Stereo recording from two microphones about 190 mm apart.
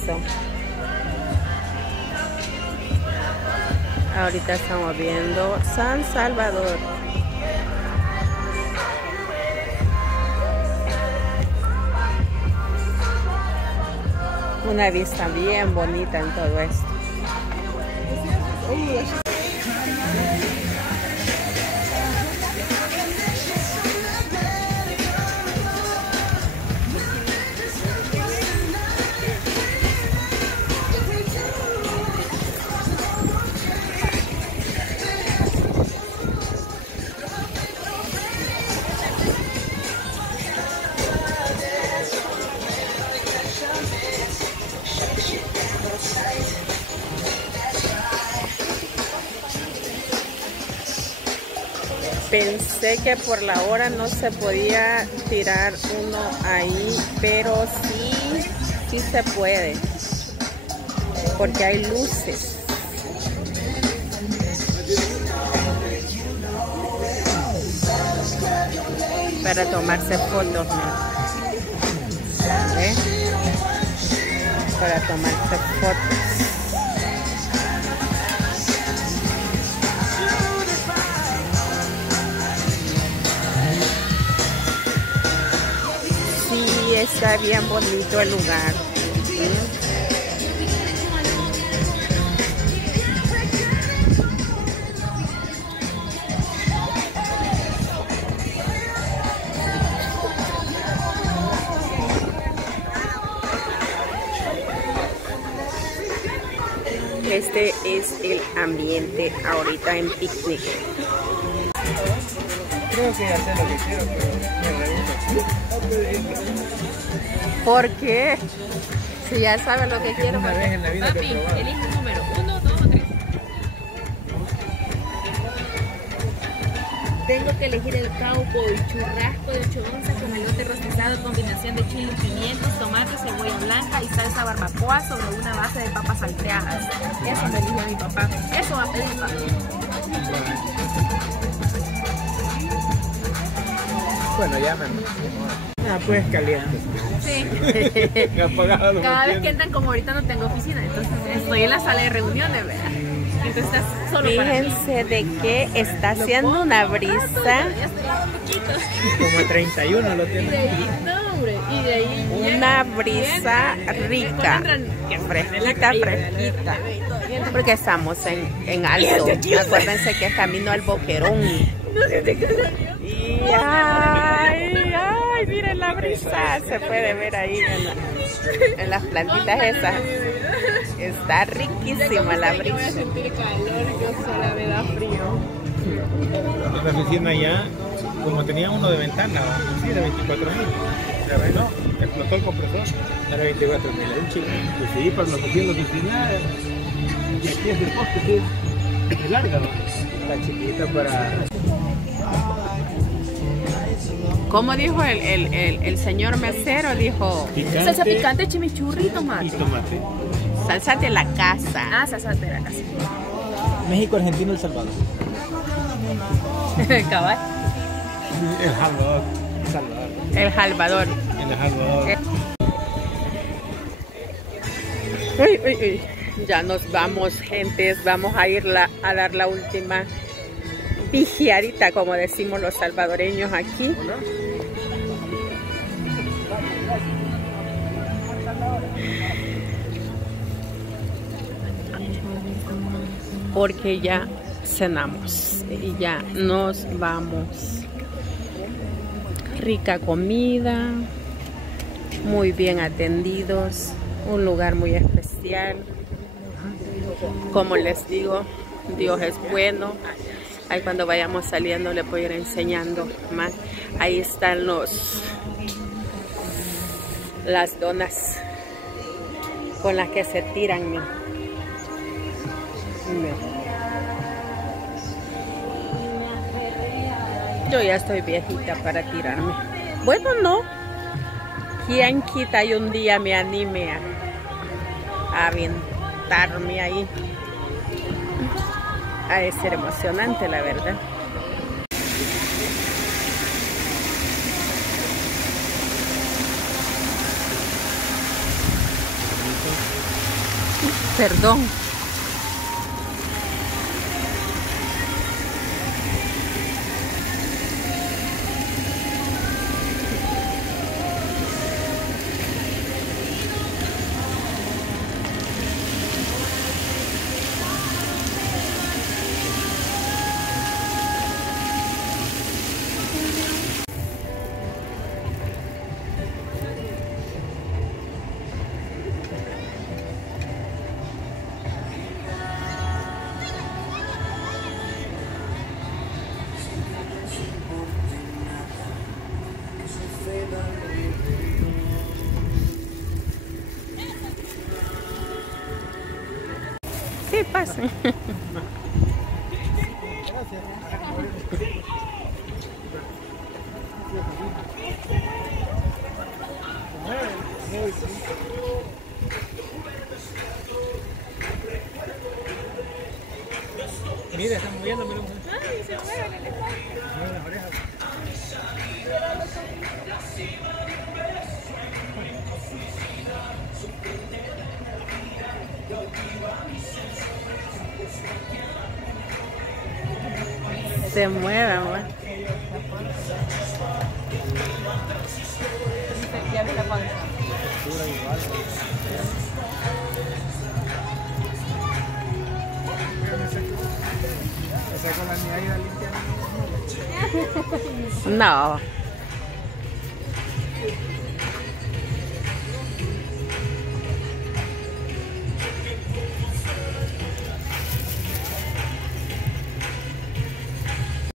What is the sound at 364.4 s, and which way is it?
Speech, 55° right (ahead or behind).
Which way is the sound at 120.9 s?
65° right (ahead or behind).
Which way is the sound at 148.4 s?
60° right (ahead or behind).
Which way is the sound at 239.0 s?
10° right (ahead or behind).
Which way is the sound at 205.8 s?
5° right (ahead or behind).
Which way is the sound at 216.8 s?
10° right (ahead or behind).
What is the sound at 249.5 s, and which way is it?
Speech, centre (ahead or behind).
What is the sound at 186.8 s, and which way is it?
Speech, 75° right (ahead or behind).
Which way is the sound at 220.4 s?
10° right (ahead or behind).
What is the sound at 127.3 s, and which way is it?
Speech, 60° right (ahead or behind).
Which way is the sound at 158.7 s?
55° right (ahead or behind).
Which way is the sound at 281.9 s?
5° right (ahead or behind).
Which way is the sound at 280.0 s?
15° right (ahead or behind).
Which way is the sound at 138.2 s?
10° right (ahead or behind).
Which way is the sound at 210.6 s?
5° right (ahead or behind).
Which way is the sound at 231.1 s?
10° right (ahead or behind).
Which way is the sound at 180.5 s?
65° right (ahead or behind).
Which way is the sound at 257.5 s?
10° right (ahead or behind).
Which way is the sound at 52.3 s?
20° right (ahead or behind).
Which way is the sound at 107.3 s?
10° right (ahead or behind).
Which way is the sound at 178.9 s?
Centre (ahead or behind).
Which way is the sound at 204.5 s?
5° right (ahead or behind).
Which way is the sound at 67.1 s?
15° left (ahead or behind).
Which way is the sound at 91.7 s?
45° left (ahead or behind).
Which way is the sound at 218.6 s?
60° right (ahead or behind).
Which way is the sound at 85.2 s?
35° left (ahead or behind).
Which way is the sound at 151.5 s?
15° right (ahead or behind).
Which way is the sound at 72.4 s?
20° right (ahead or behind).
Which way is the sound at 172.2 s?
50° right (ahead or behind).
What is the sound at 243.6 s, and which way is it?
Speech, centre (ahead or behind).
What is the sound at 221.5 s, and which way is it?
Speech, 65° right (ahead or behind).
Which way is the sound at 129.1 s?
50° right (ahead or behind).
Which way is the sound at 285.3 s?
5° right (ahead or behind).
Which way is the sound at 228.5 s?
10° right (ahead or behind).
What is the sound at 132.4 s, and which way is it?
Speech, 30° right (ahead or behind).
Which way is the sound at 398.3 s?
10° right (ahead or behind).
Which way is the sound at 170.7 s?
5° right (ahead or behind).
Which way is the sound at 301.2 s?
20° right (ahead or behind).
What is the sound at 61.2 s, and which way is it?
Speech, 20° right (ahead or behind).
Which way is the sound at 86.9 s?
15° right (ahead or behind).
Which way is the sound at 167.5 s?
15° right (ahead or behind).